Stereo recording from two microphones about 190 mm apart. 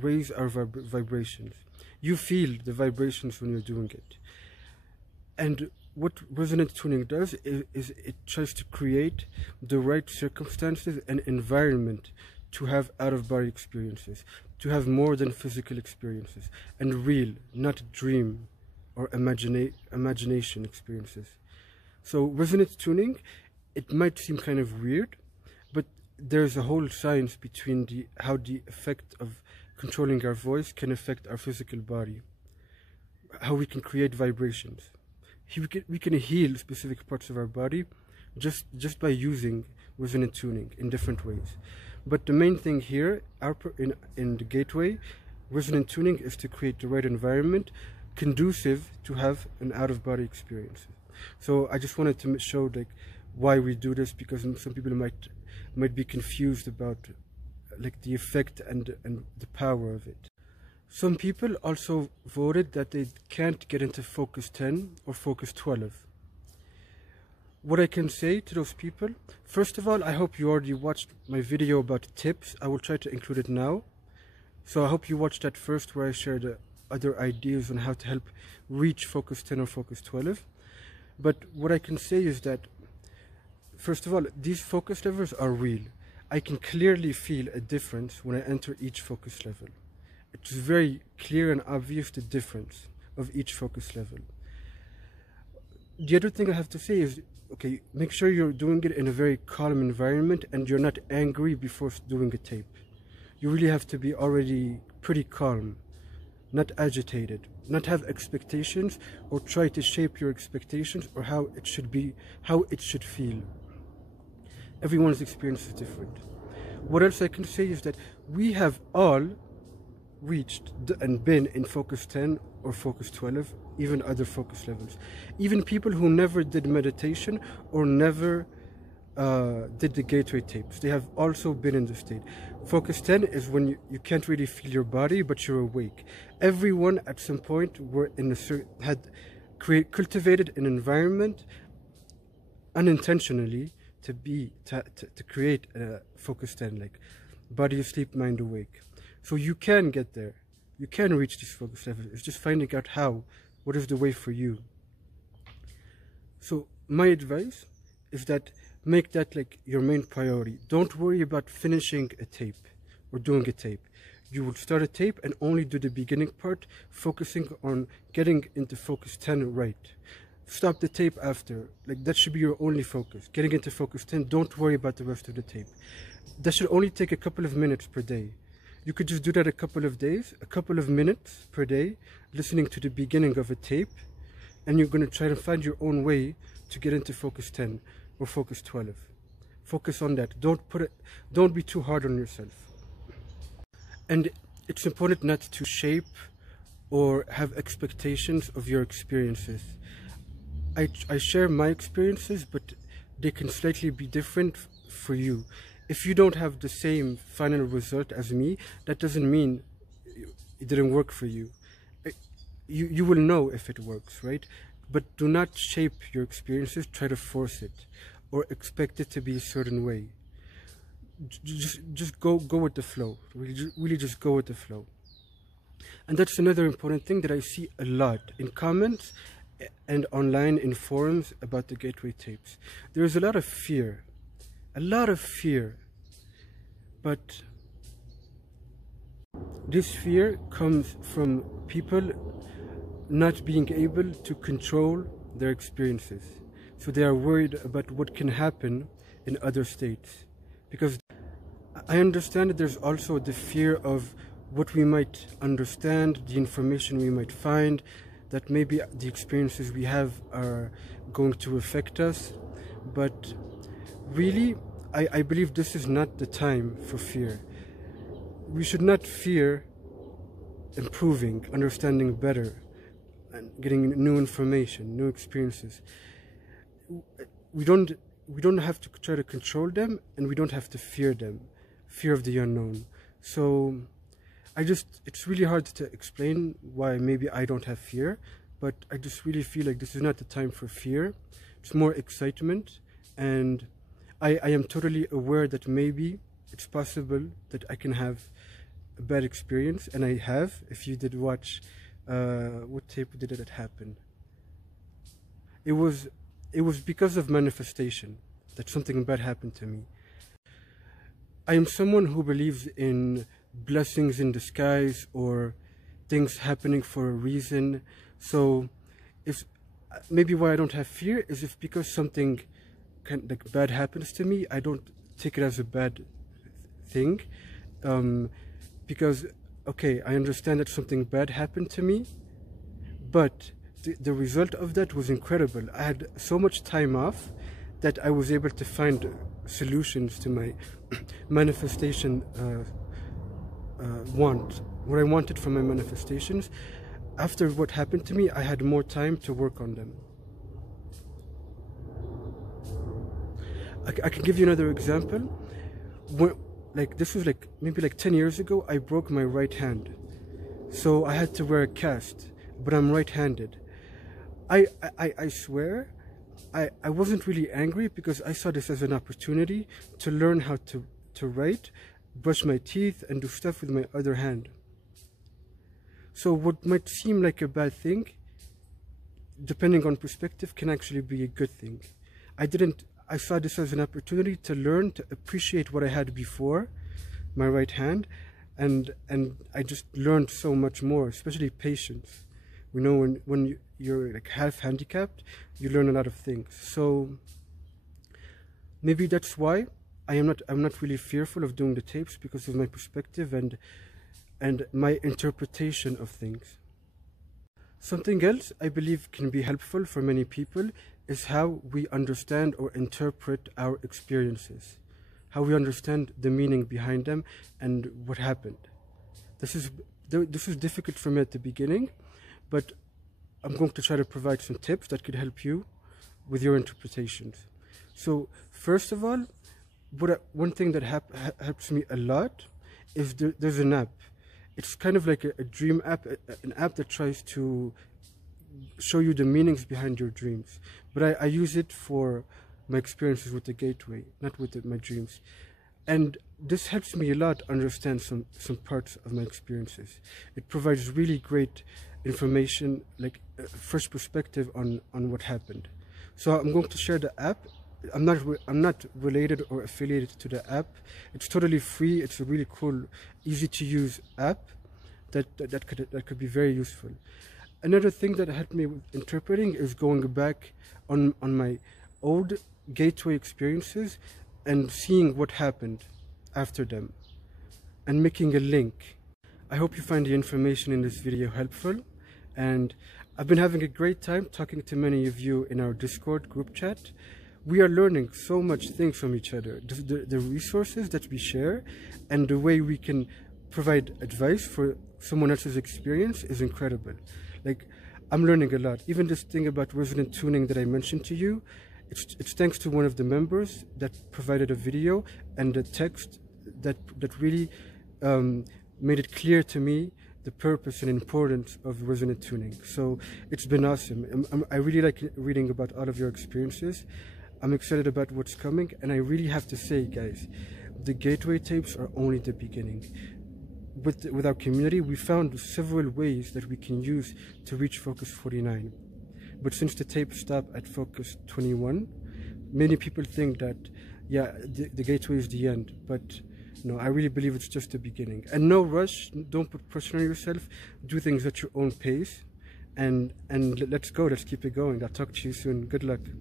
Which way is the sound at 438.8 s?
5° right (ahead or behind).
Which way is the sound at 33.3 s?
5° right (ahead or behind).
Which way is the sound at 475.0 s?
5° right (ahead or behind).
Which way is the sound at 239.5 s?
5° right (ahead or behind).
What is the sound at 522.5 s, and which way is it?
Speech, 5° right (ahead or behind).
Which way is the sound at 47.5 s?
5° right (ahead or behind).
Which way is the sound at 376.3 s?
10° right (ahead or behind).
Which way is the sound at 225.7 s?
5° right (ahead or behind).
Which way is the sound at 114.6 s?
5° right (ahead or behind).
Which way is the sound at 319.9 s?
5° right (ahead or behind).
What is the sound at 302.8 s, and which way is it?
Speech, 5° right (ahead or behind).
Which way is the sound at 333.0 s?
5° right (ahead or behind).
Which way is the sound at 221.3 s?
Centre (ahead or behind).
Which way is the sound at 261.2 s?
5° right (ahead or behind).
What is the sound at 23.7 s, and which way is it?
Speech, 5° right (ahead or behind).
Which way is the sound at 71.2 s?
5° right (ahead or behind).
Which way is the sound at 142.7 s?
5° right (ahead or behind).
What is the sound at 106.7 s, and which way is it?
Speech, 5° right (ahead or behind).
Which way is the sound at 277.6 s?
5° right (ahead or behind).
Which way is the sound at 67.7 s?
5° right (ahead or behind).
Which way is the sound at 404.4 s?
5° right (ahead or behind).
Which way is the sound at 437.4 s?
20° right (ahead or behind).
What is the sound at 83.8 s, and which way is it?
Speech, 5° right (ahead or behind).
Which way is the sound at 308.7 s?
5° right (ahead or behind).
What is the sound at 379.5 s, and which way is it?
A man's voice, 5° right (ahead or behind).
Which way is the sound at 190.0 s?
5° right (ahead or behind).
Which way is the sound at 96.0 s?
5° right (ahead or behind).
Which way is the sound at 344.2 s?
5° right (ahead or behind).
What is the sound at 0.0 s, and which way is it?
Speech, 5° right (ahead or behind).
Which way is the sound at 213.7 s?
10° right (ahead or behind).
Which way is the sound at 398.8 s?
5° right (ahead or behind).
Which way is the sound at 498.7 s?
10° right (ahead or behind).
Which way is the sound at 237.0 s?
5° right (ahead or behind).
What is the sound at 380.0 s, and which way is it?
Speech, 5° right (ahead or behind).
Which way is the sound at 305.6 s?
5° right (ahead or behind).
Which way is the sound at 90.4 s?
5° right (ahead or behind).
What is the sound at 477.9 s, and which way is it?
A man's voice, 5° right (ahead or behind).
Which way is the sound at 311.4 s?
5° right (ahead or behind).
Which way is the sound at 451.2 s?
5° right (ahead or behind).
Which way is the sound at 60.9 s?
5° right (ahead or behind).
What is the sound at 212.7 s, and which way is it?
Speech, 5° right (ahead or behind).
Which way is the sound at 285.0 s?
5° right (ahead or behind).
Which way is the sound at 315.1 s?
15° right (ahead or behind).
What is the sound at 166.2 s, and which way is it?
Speech, 5° right (ahead or behind).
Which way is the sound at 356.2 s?
5° right (ahead or behind).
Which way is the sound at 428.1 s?
10° right (ahead or behind).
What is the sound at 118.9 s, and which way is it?
Speech, 5° right (ahead or behind).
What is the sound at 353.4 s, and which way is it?
Speech, 5° right (ahead or behind).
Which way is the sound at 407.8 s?
10° right (ahead or behind).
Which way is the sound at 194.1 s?
5° right (ahead or behind).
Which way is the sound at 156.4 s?
5° right (ahead or behind).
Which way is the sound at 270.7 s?
5° right (ahead or behind).